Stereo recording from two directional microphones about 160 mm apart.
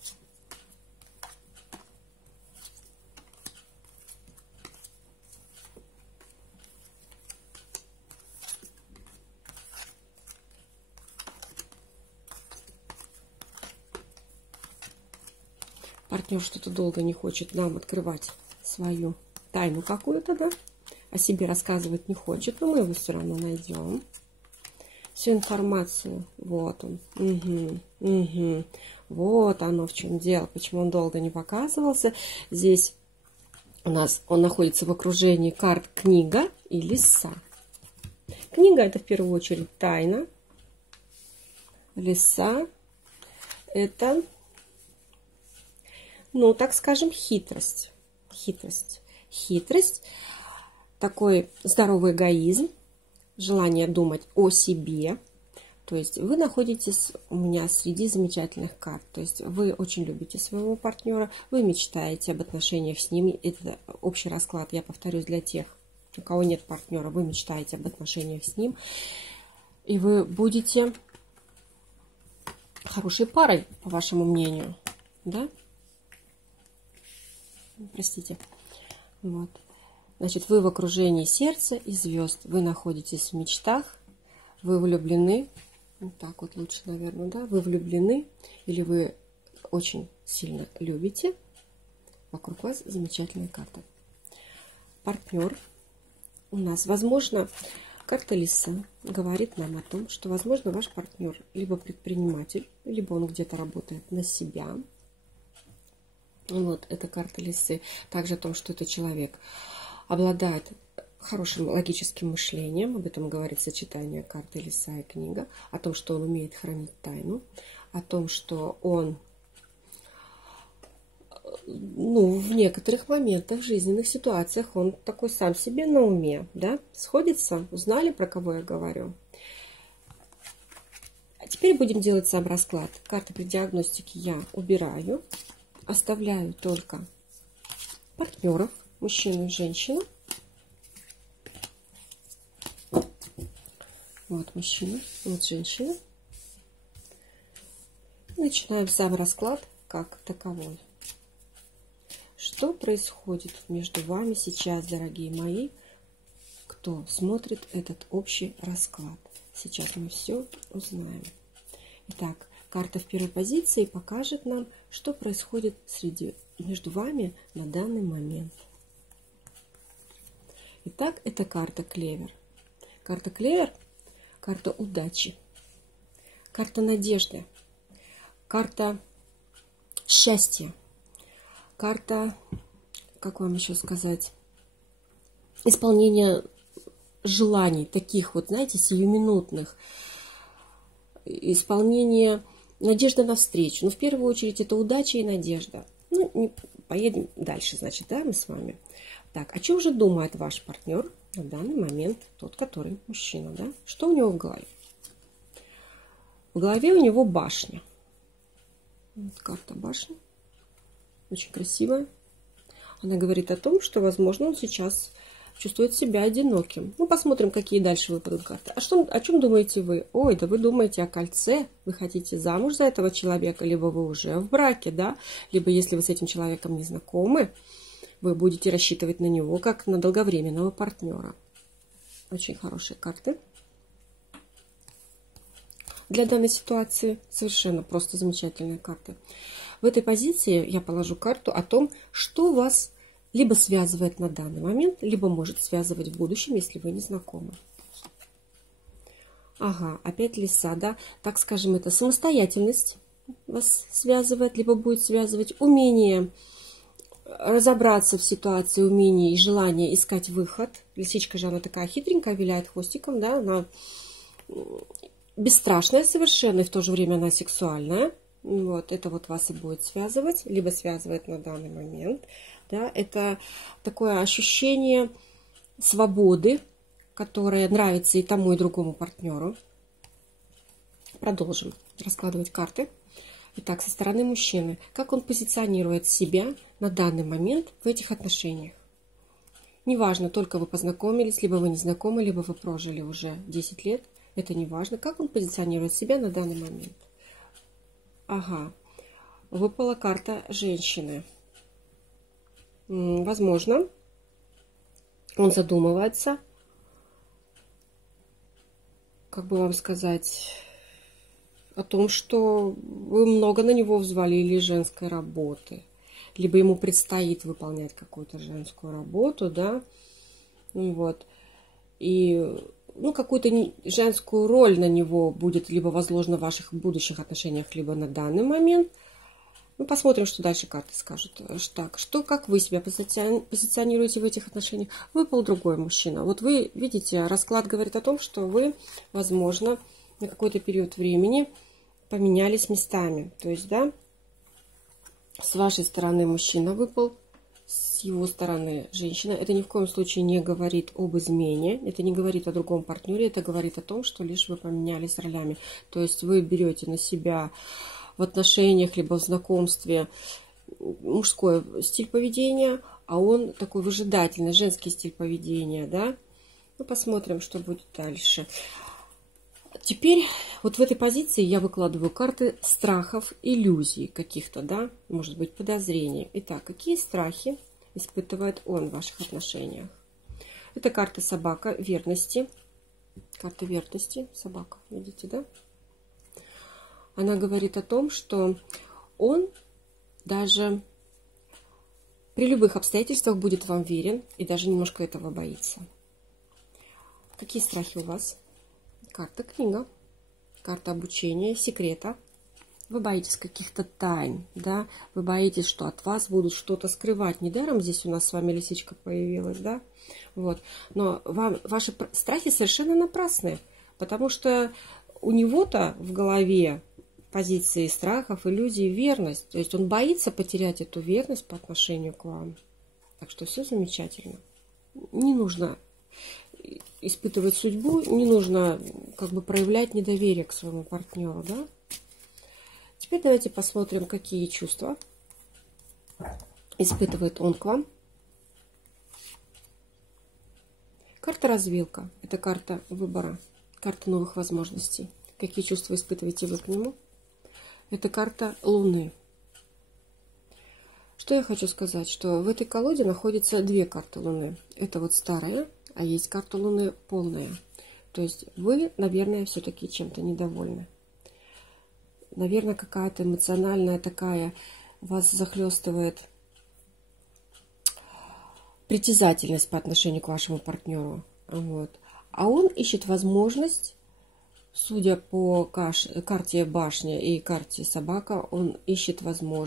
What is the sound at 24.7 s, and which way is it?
Speech, 35° right (ahead or behind).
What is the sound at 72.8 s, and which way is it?
Speech, 35° right (ahead or behind).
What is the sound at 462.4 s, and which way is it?
Speech, 35° right (ahead or behind).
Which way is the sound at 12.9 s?
20° right (ahead or behind).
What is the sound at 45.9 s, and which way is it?
Speech, 35° right (ahead or behind).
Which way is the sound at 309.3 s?
40° right (ahead or behind).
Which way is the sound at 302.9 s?
35° right (ahead or behind).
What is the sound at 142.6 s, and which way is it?
Dog, 35° right (ahead or behind).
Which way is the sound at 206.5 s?
35° right (ahead or behind).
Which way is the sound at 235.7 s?
35° right (ahead or behind).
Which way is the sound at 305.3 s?
40° right (ahead or behind).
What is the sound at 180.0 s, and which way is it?
Speech, 30° right (ahead or behind).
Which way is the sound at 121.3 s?
35° right (ahead or behind).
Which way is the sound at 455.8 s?
30° right (ahead or behind).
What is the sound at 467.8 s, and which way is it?
Tick-tock, 35° right (ahead or behind).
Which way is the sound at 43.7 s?
35° right (ahead or behind).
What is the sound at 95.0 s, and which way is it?
Speech, 35° right (ahead or behind).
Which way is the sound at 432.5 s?
30° right (ahead or behind).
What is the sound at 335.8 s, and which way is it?
Speech, 25° right (ahead or behind).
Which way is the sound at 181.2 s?
35° right (ahead or behind).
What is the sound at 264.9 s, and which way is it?
Speech, 35° right (ahead or behind).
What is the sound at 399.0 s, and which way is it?
A woman's voice, 30° right (ahead or behind).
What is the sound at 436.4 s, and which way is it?
Speech, 35° right (ahead or behind).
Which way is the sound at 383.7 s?
35° right (ahead or behind).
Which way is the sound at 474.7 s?
35° right (ahead or behind).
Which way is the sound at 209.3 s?
35° right (ahead or behind).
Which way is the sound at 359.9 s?
35° right (ahead or behind).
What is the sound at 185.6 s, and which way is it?
Speech, 35° right (ahead or behind).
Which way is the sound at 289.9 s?
35° right (ahead or behind).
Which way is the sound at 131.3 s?
40° right (ahead or behind).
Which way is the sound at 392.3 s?
35° right (ahead or behind).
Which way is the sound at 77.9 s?
35° right (ahead or behind).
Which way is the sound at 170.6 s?
35° right (ahead or behind).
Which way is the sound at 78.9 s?
25° right (ahead or behind).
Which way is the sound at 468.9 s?
35° right (ahead or behind).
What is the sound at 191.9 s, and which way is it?
A woman's voice, 30° right (ahead or behind).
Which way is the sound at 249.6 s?
35° right (ahead or behind).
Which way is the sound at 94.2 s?
35° right (ahead or behind).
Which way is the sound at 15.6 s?
35° right (ahead or behind).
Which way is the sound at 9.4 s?
25° right (ahead or behind).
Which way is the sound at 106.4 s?
35° right (ahead or behind).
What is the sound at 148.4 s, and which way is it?
Speech, 35° right (ahead or behind).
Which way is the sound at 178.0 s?
40° right (ahead or behind).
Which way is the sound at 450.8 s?
35° right (ahead or behind).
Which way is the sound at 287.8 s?
35° right (ahead or behind).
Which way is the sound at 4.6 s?
15° right (ahead or behind).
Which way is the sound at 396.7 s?
35° right (ahead or behind).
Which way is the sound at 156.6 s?
35° right (ahead or behind).